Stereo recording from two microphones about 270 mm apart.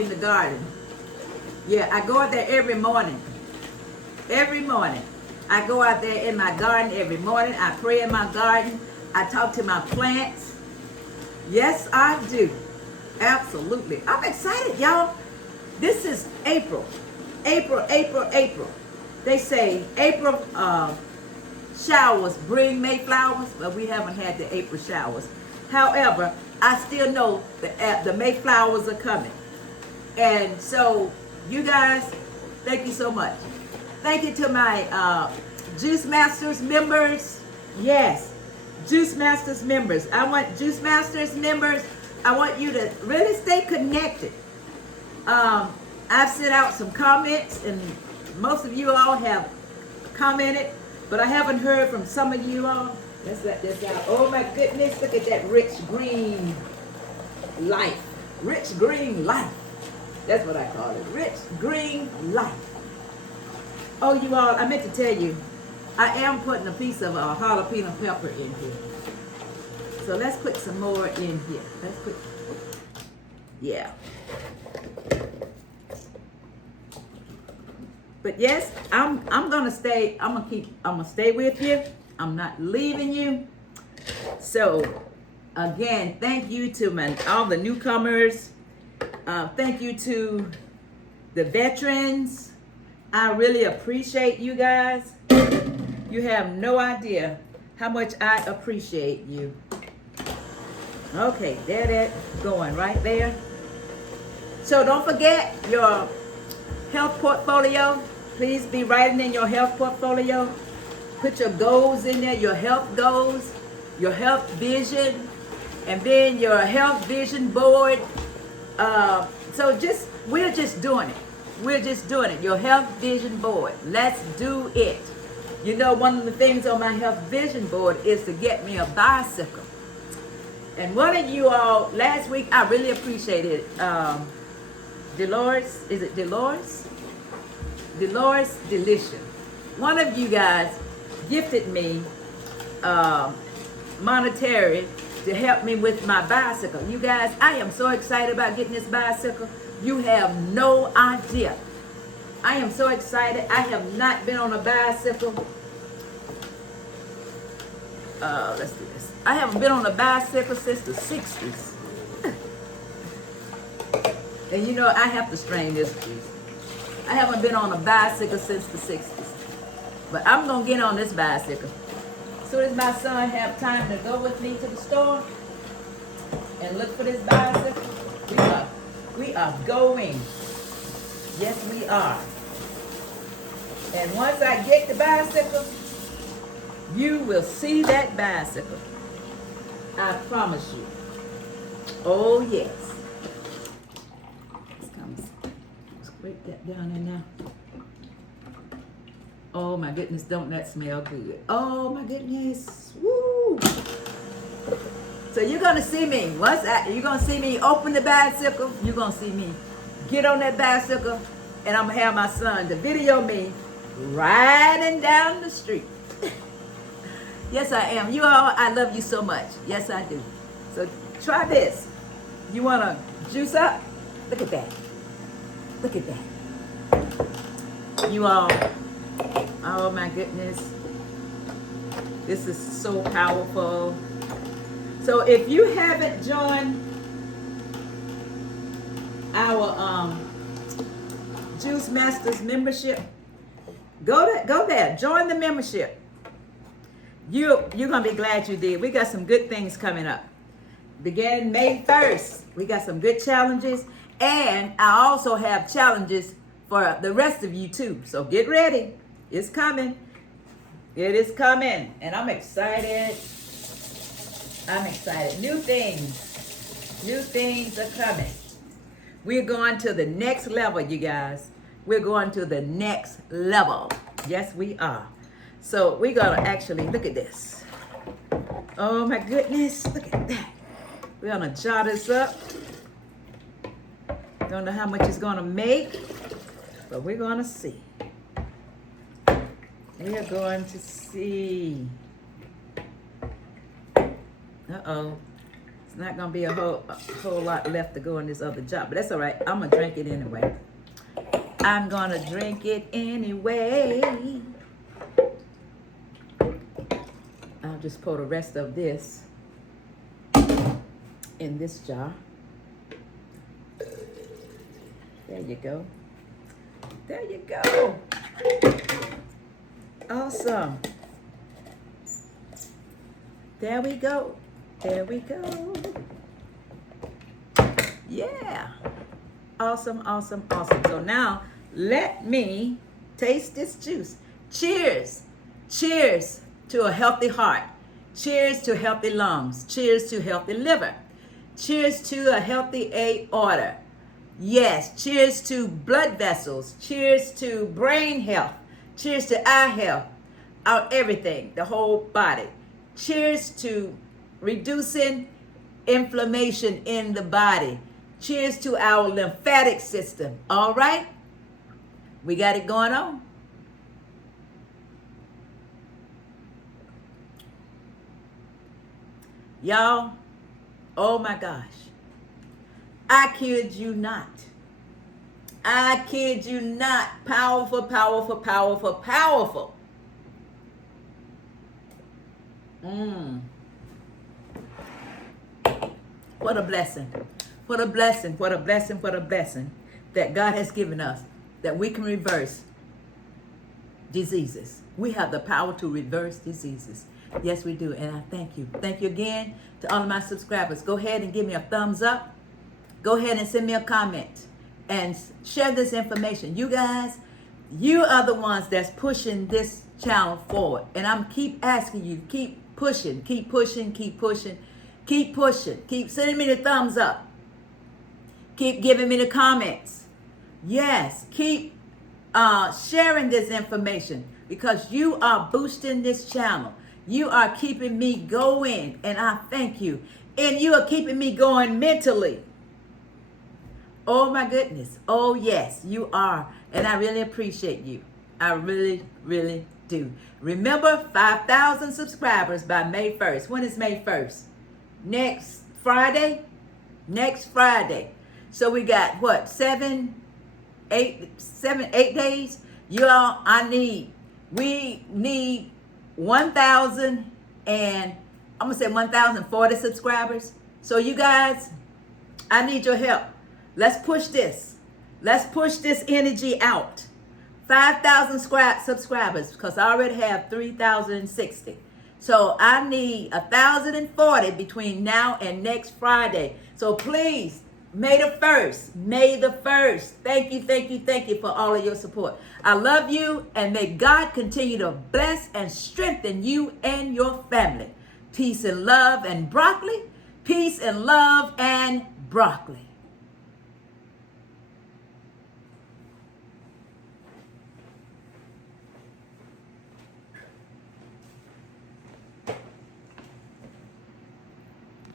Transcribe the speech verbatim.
in the garden. Yeah, I go out there every morning. Every morning. I go out there in my garden every morning. I pray in my garden. I talk to my plants. Yes, I do. Absolutely. I'm excited, y'all. This is April. April, April, April. They say April uh, showers bring May flowers, but we haven't had the April showers. However, I still know that uh, the May flowers are coming. And so, you guys, thank you so much. Thank you to my uh, Juice Masters members. Yes, Juice Masters members. I want Juice Masters members, I want you to really stay connected. Um, I've sent out some comments, and most of you all have commented, but I haven't heard from some of you all. Let's let this out. Oh my goodness, look at that rich green life. Rich green life. That's what I call it. Rich green life. Oh, you all, I meant to tell you, I am putting a piece of uh, jalapeno pepper in here. So let's put some more in here. Let's put, yeah. But yes, I'm I'm gonna stay. I'm gonna keep. I'm gonna stay with you. I'm not leaving you. So, again, thank you to my, all the newcomers. Uh, thank you to the veterans. I really appreciate you guys. You have no idea how much I appreciate you. Okay, there that's going right there. So don't forget your health portfolio. Please be writing in your health portfolio. Put your goals in there, your health goals, your health vision, and then your health vision board. Uh, so just, we're just doing it. We're just doing it. Your health vision board. Let's do it. You know, one of the things on my health vision board is to get me a bicycle. And one of you all, last week, I really appreciated it. Um, Dolores, is it Dolores? Dolores Delicious. One of you guys gifted me uh, monetary to help me with my bicycle. You guys, I am so excited about getting this bicycle. You have no idea. I am so excited. I have not been on a bicycle. Uh, let's do this. I haven't been on a bicycle since the sixties. And you know, I have to strain this piece. I haven't been on a bicycle since the sixties. But I'm going to get on this bicycle. As soon as my son have time to go with me to the store and look for this bicycle, we are, we are going. Yes, we are. And once I get the bicycle, you will see that bicycle. I promise you. Oh, yes. This comes. Scrape that down in there. Oh my goodness, don't that smell good? Oh my goodness. Woo! So you're gonna see me. Once I, you're gonna see me open the bicycle, you're gonna see me get on that bicycle, and I'm gonna have my son to video me riding down the street. Yes, I am. You all, I love you so much. Yes, I do. So try this. You wanna juice up? Look at that. Look at that. You all, oh my goodness. This is so powerful. So if you haven't joined our um, Juice Masters membership, go to, go there, join the membership. You, you're gonna be glad you did. We got some good things coming up. Beginning May first, we got some good challenges. And I also have challenges for the rest of you too. So get ready. It's coming. It is coming, and I'm excited. I'm excited. New things. New things are coming. We're going to the next level, you guys. We're going to the next level. Yes, we are. So we're going to actually, look at this. Oh, my goodness. Look at that. We're going to jot this up. Don't know how much it's going to make, but we're going to see. We are going to see. Uh-oh. It's not going to be a whole, a whole lot left to go in this other jar, but that's all right. I'm going to drink it anyway. I'm going to drink it anyway. I'll just pour the rest of this in this jar. There you go. There you go. Awesome. There we go. There we go. Yeah. Awesome, awesome, awesome. So now let me taste this juice. Cheers. Cheers to a healthy heart. Cheers to healthy lungs. Cheers to healthy liver. Cheers to a healthy aorta. Yes. Cheers to blood vessels. Cheers to brain health. Cheers to eye health. Out everything, the whole body. Cheers to reducing inflammation in the body. Cheers to our lymphatic system. All right? We got it going on. Y'all, oh my gosh. I kid you not. I kid you not. Powerful, powerful, powerful, powerful. Mmm. What a blessing. What a blessing. What a blessing. What a blessing that God has given us, that we can reverse diseases. We have the power to reverse diseases. Yes, we do. And I thank you. Thank you again to all of my subscribers. Go ahead and give me a thumbs up. Go ahead and send me a comment and share this information. You guys, you are the ones that's pushing this channel forward. And I'm keep asking you, keep pushing, keep pushing, keep pushing, keep pushing. Keep sending me the thumbs up. Keep giving me the comments. Yes, keep uh, sharing this information because you are boosting this channel. You are keeping me going, and I thank you. And you are keeping me going mentally. Oh, my goodness. Oh, yes, you are. And I really appreciate you. I really, really do. Remember, five thousand subscribers by May first. When is May first? Next Friday? Next Friday. So we got, what, seven, eight, seven, eight days? You all, I need, we need one thousand and, I'm going to say one thousand forty subscribers. So you guys, I need your help. Let's push this. Let's push this energy out. five thousand subscribers because I already have three thousand sixty. So I need one thousand forty between now and next Friday. So please, May the first, May the first. Thank you, thank you, thank you for all of your support. I love you, and may God continue to bless and strengthen you and your family. Peace and love and broccoli. Peace and love and broccoli.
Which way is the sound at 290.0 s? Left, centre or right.
Centre.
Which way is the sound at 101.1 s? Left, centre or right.
Centre.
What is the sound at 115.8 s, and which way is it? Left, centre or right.
A man's voice, centre.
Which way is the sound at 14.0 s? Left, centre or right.
Centre.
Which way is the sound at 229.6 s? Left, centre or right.
Centre.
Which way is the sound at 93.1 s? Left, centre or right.
Centre.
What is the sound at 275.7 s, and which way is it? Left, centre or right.
Speech, centre.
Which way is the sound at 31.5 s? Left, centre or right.
Centre.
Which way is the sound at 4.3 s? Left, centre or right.
Centre.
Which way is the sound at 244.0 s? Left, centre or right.
Centre.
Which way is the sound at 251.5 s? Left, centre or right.
Centre.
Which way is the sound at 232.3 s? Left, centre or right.
Centre.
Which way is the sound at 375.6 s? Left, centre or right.
Centre.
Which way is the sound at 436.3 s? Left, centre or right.
Centre.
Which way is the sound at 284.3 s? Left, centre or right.
Centre.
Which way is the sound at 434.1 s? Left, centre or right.
Centre.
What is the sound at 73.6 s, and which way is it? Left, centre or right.
Speech, centre.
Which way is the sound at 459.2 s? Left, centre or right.
Centre.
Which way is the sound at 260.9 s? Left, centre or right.
Centre.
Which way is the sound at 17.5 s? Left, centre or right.
Centre.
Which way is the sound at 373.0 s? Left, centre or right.
Centre.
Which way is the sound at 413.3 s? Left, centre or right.
Centre.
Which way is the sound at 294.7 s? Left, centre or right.
Centre.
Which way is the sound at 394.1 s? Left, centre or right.
Centre.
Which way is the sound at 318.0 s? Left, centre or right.
Centre.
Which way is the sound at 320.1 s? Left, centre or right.
Centre.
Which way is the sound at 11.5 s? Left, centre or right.
Centre.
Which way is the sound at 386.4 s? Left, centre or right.
Centre.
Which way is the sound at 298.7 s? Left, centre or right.
Centre.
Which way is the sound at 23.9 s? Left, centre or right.
Centre.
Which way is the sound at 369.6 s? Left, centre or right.
Centre.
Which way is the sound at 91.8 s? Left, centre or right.
Centre.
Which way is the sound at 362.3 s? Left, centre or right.
Centre.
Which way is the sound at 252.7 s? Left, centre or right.
Centre.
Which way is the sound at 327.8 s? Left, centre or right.
Centre.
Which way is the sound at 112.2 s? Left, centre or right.
Centre.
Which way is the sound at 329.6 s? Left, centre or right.
Centre.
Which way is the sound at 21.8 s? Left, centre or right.
Centre.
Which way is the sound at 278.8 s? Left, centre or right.
Centre.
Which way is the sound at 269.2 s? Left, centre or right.
Centre.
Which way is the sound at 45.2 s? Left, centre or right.
Centre.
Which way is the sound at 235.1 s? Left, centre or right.
Centre.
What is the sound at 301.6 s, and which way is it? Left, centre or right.
Speech, centre.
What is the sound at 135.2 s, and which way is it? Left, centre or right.
Speech, centre.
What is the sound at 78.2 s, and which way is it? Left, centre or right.
A woman's voice, centre.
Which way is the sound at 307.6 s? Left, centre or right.
Centre.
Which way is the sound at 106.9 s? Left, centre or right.
Centre.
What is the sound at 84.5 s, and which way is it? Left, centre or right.
A woman's voice, centre.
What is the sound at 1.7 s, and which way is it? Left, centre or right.
A woman's voice, centre.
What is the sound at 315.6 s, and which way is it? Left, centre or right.
Speech, centre.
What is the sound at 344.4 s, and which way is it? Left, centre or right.
A woman's voice, centre.